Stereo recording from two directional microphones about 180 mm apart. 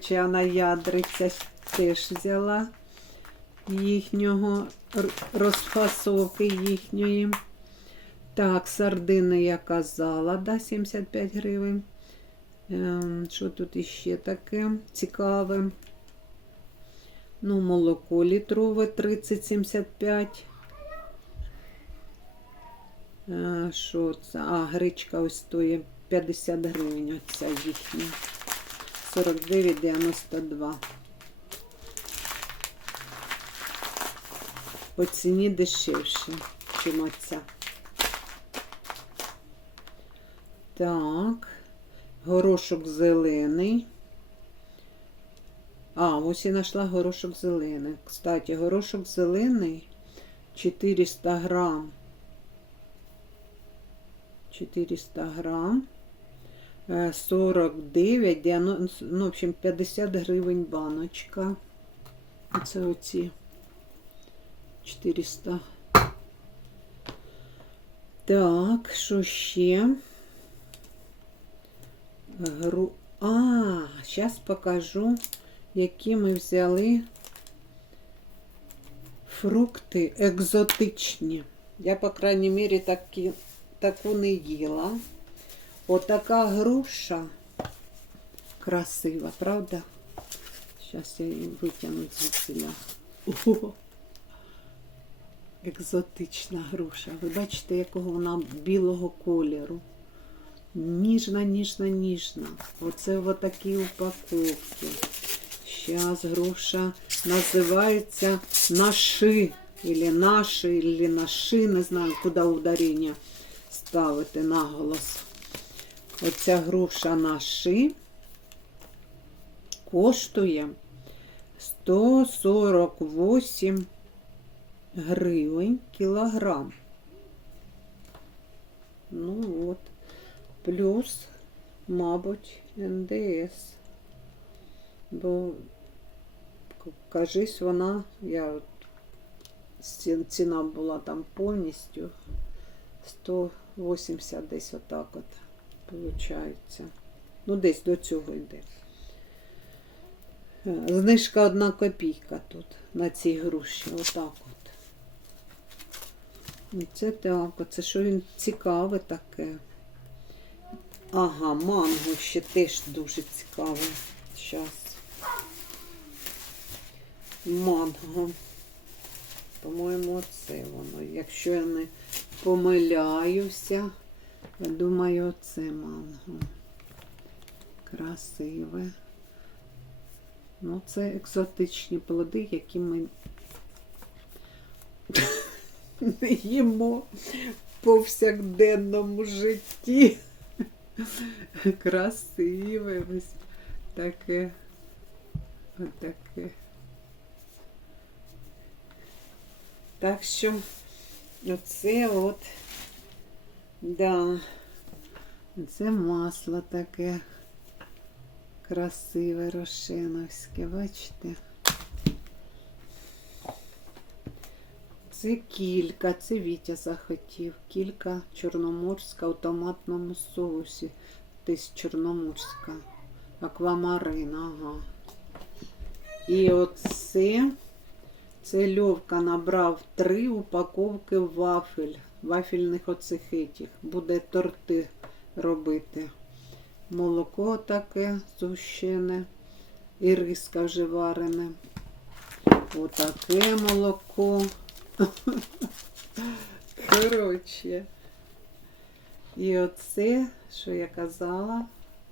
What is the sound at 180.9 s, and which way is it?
Speech, 25° left (ahead or behind).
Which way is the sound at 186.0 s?
30° left (ahead or behind).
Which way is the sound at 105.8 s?
40° left (ahead or behind).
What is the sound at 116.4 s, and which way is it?
Speech, 30° left (ahead or behind).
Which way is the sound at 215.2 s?
30° left (ahead or behind).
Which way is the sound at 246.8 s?
25° left (ahead or behind).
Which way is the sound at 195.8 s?
25° left (ahead or behind).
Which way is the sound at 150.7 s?
30° left (ahead or behind).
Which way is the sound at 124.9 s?
35° left (ahead or behind).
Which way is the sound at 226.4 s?
30° left (ahead or behind).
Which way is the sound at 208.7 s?
25° left (ahead or behind).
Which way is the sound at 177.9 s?
25° left (ahead or behind).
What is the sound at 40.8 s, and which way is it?
Speech, 30° left (ahead or behind).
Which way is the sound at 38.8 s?
Centre (ahead or behind).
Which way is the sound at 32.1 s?
Centre (ahead or behind).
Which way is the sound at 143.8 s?
20° left (ahead or behind).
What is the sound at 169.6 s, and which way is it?
Speech, 45° left (ahead or behind).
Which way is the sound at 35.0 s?
30° left (ahead or behind).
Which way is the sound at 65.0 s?
35° left (ahead or behind).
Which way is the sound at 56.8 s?
35° left (ahead or behind).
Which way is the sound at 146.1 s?
30° left (ahead or behind).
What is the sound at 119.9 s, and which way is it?
Speech, 35° left (ahead or behind).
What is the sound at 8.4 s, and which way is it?
Speech, 30° left (ahead or behind).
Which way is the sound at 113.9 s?
35° left (ahead or behind).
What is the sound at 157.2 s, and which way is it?
Speech, 30° left (ahead or behind).